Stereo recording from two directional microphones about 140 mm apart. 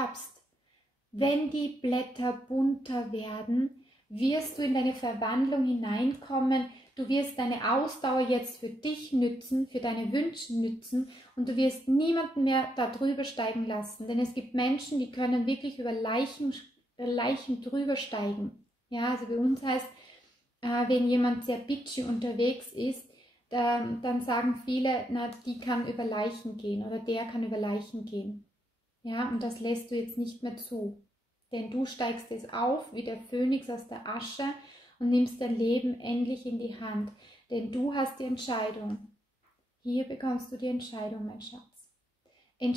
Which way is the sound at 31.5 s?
30° left (ahead or behind).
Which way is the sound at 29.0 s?
30° left (ahead or behind).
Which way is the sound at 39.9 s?
30° left (ahead or behind).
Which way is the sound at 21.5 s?
30° left (ahead or behind).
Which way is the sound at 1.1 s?
35° left (ahead or behind).